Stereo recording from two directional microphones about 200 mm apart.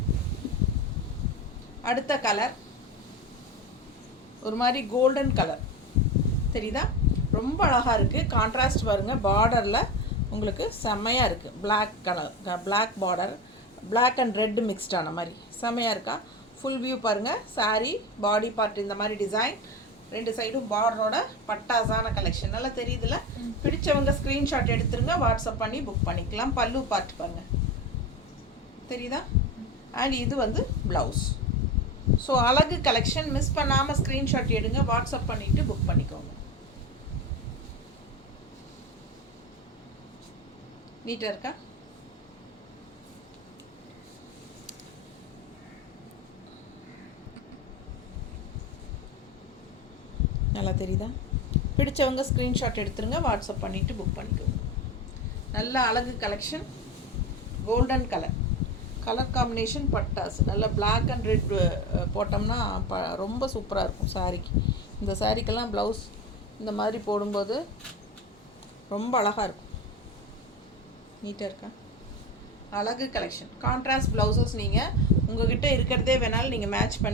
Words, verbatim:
அடுத்த கலர் ஒரு மாதிரி கோல்டன் கலர் தெரியுதா, ரொம்ப அழகாக இருக்குது. கான்ட்ராஸ்ட் பாருங்கள், பார்டரில் உங்களுக்கு செம்மையாக இருக்குது. Black colour, black border, black and red மிக்ஸ்டான மாதிரி செம்மையாக இருக்கா. ஃபுல் வியூ பாருங்கள். சாரீ பாடி பார்ட் இந்த மாதிரி டிசைன், ரெண்டு சைடும் பார்டரோட பட்டாசான கலெக்ஷன் நல்லா தெரியுதுல. பிடிச்சவங்க ஸ்க்ரீன்ஷாட் எடுத்துருங்க, வாட்ஸ்அப் பண்ணி புக் பண்ணிக்கலாம். பல்லு பார்ட் பாருங்கள் தெரியுதா. அண்ட் இது வந்து ப்ளவுஸ். ஸோ அழகு கலெக்ஷன், மிஸ் பண்ணாமல் ஸ்க்ரீன்ஷாட் எடுங்க, வாட்ஸ்அப் பண்ணிவிட்டு புக் பண்ணிக்கோங்க. நீட்டாக இருக்கா. நல்லா தெரியுதா. பிடிச்சவங்க ஸ்க்ரீன்ஷாட் எடுத்துருங்க, வாட்ஸ்அப் பண்ணிவிட்டு புக் பண்ணிக்கோங்க. நல்ல அழகு collection, golden colour colour combination பட்டாஸ். நல்ல பிளாக் அண்ட் ரெட் போட்டோம்னா ப ரொம்ப சூப்பராக இருக்கும் சாரீக்கு. இந்த சாரீக்கெல்லாம் ப்ளவுஸ் இந்த மாதிரி போடும்போது ரொம்ப அழகாக இருக்கும். நீட்டாக இருக்கா. அழகு கலெக்ஷன். கான்ட்ராஸ்ட் ப்ளவுசஸ் நீங்கள் உங்கள்கிட்ட இருக்கிறதே வேணாலும் நீங்கள் மேட்ச் பண்ணி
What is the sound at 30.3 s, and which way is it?
A woman's voice, 20° left (ahead or behind).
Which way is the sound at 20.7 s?
15° left (ahead or behind).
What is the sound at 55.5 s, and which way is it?
A woman's voice, 15° left (ahead or behind).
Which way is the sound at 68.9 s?
30° left (ahead or behind).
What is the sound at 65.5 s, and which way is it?
Speech, 25° left (ahead or behind).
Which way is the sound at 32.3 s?
20° left (ahead or behind).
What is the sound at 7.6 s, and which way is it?
A woman's voice, 20° left (ahead or behind).